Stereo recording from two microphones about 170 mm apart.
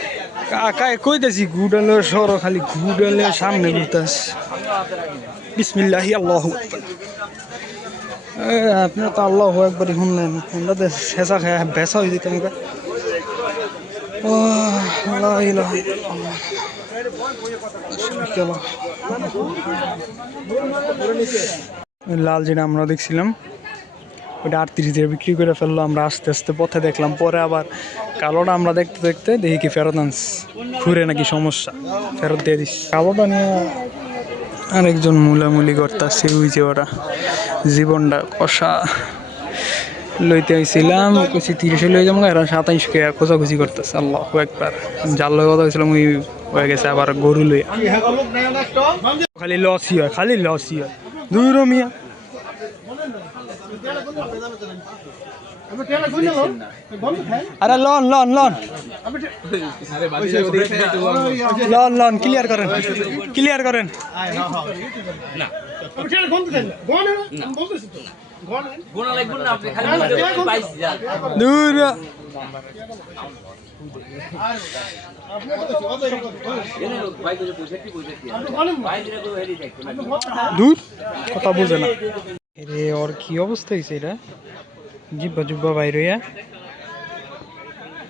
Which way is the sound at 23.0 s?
10° left (ahead or behind).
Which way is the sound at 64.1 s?
15° right (ahead or behind).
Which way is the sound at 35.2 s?
15° left (ahead or behind).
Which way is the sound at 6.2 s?
15° right (ahead or behind).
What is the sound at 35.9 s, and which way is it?
Speech, 25° left (ahead or behind).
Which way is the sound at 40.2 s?
5° right (ahead or behind).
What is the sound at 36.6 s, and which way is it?
Speech, 45° left (ahead or behind).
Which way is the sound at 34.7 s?
5° left (ahead or behind).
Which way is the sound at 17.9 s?
15° right (ahead or behind).